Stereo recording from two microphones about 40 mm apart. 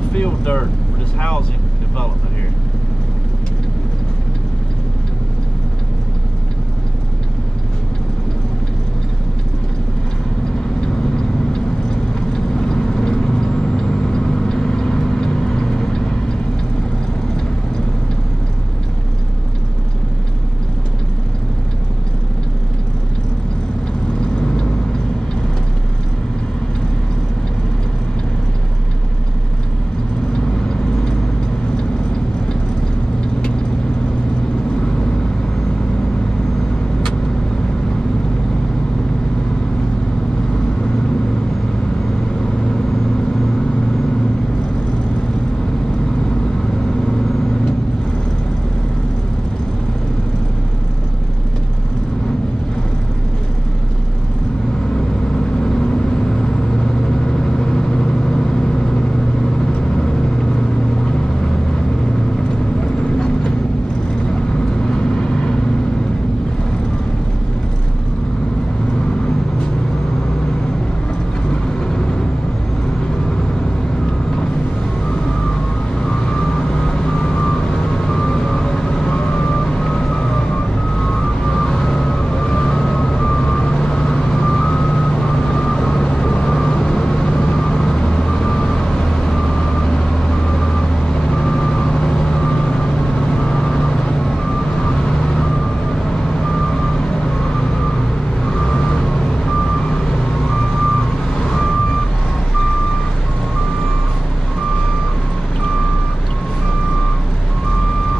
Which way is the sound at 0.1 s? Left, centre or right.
Left.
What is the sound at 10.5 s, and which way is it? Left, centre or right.
Vehicle, centre.